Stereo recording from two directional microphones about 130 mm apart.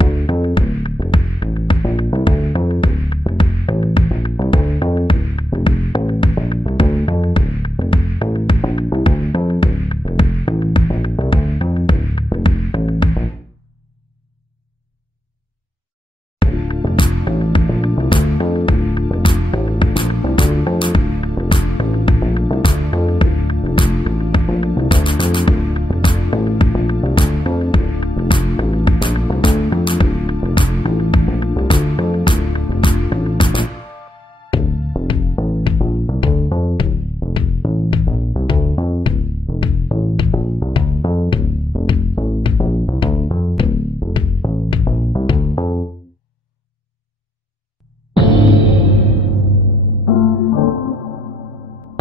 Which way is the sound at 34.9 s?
35° left (ahead or behind).